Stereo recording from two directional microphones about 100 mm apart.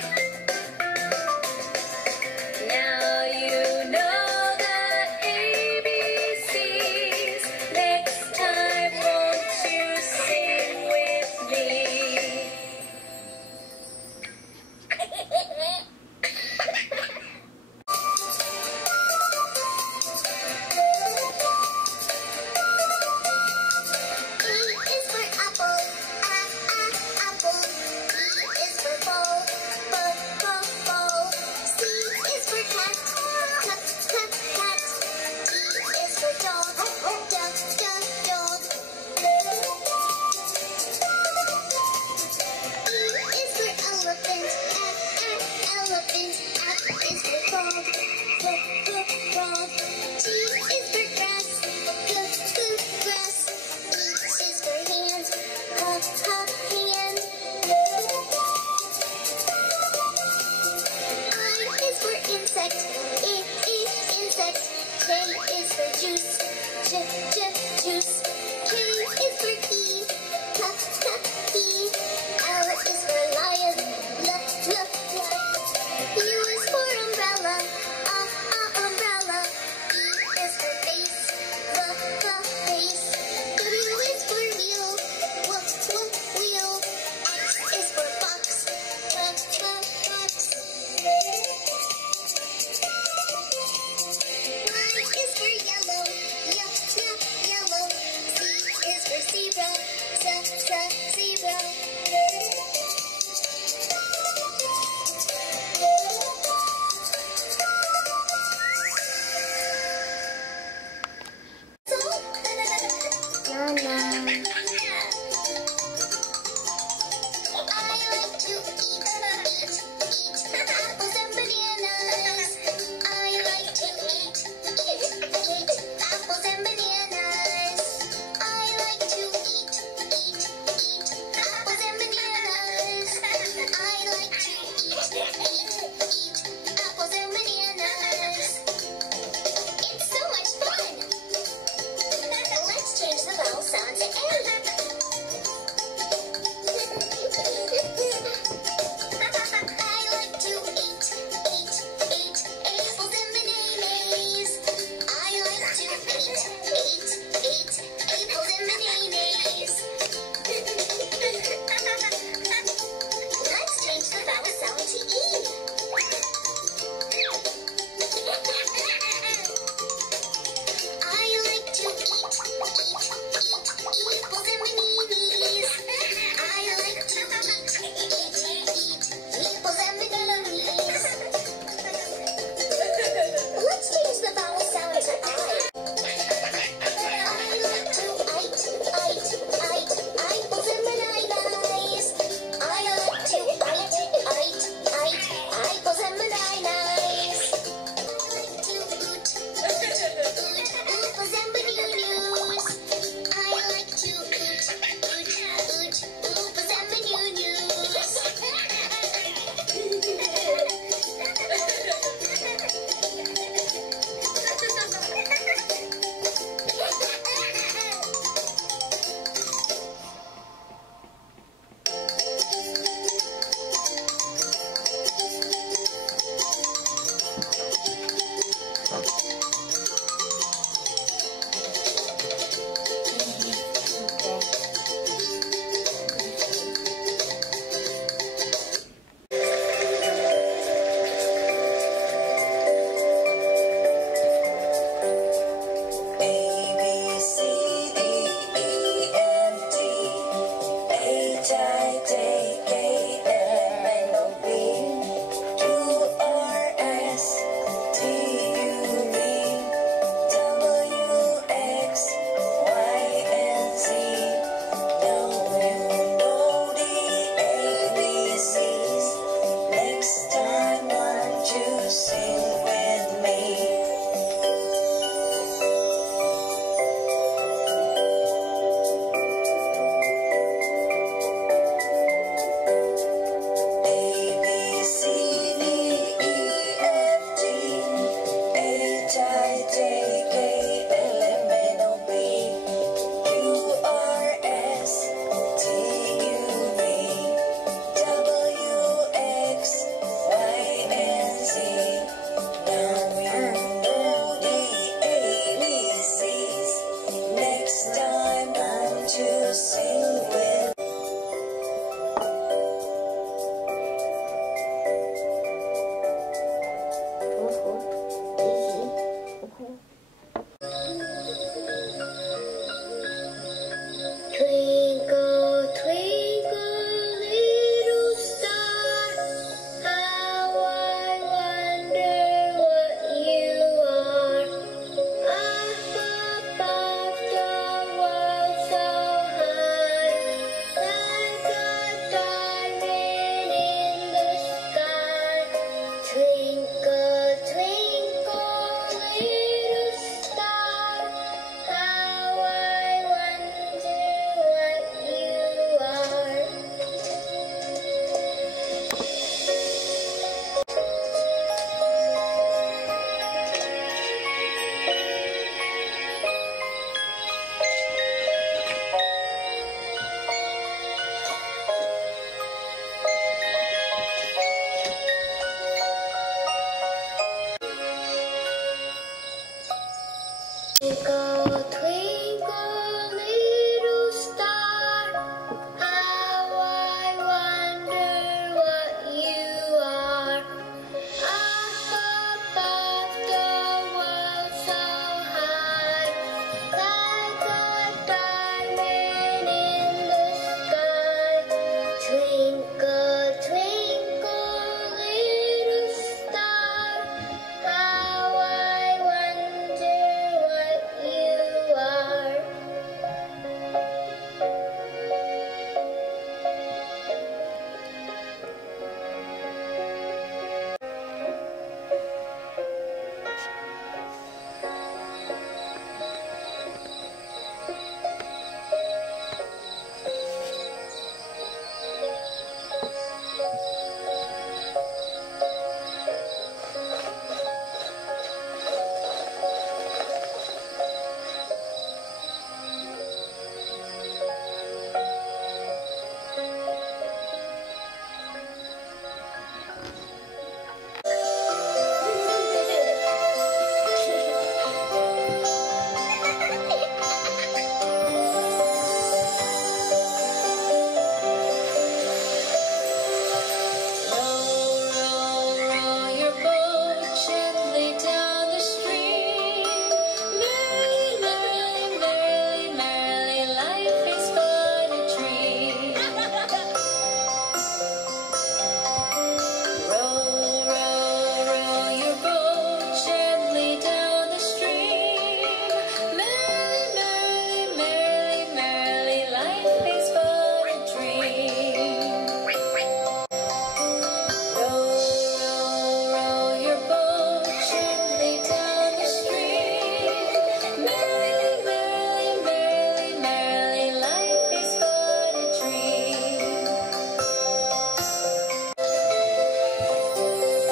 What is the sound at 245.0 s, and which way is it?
Music, 20° right (ahead or behind).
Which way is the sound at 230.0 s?
45° right (ahead or behind).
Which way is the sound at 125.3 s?
35° right (ahead or behind).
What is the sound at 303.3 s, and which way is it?
Music, 25° right (ahead or behind).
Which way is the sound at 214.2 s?
35° right (ahead or behind).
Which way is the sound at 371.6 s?
20° right (ahead or behind).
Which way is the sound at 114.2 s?
30° right (ahead or behind).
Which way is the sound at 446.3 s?
35° right (ahead or behind).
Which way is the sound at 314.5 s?
15° right (ahead or behind).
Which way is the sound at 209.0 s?
55° right (ahead or behind).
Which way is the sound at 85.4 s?
25° left (ahead or behind).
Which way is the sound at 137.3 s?
40° right (ahead or behind).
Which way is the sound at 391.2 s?
45° right (ahead or behind).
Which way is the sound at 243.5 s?
25° right (ahead or behind).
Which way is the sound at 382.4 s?
40° right (ahead or behind).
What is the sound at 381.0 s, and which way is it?
Music, 20° right (ahead or behind).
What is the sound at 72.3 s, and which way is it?
Music, 15° left (ahead or behind).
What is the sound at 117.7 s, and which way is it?
Music, 30° right (ahead or behind).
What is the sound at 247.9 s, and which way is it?
Music, 25° right (ahead or behind).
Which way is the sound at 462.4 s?
30° right (ahead or behind).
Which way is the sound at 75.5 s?
15° left (ahead or behind).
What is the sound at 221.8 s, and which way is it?
Music, 35° right (ahead or behind).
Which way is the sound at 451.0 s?
35° right (ahead or behind).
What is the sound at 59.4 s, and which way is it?
Music, 20° left (ahead or behind).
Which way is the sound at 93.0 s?
25° left (ahead or behind).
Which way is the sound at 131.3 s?
35° right (ahead or behind).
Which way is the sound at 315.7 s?
10° right (ahead or behind).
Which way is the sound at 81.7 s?
35° left (ahead or behind).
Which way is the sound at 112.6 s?
25° right (ahead or behind).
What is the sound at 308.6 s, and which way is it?
Music, 20° right (ahead or behind).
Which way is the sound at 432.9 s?
35° right (ahead or behind).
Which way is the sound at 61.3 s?
15° left (ahead or behind).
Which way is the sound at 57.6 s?
20° left (ahead or behind).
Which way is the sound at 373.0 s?
15° right (ahead or behind).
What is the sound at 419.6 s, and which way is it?
Music, 30° right (ahead or behind).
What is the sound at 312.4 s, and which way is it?
Music, 20° right (ahead or behind).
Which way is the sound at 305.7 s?
40° right (ahead or behind).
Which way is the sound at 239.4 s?
25° right (ahead or behind).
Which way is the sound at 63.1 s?
15° left (ahead or behind).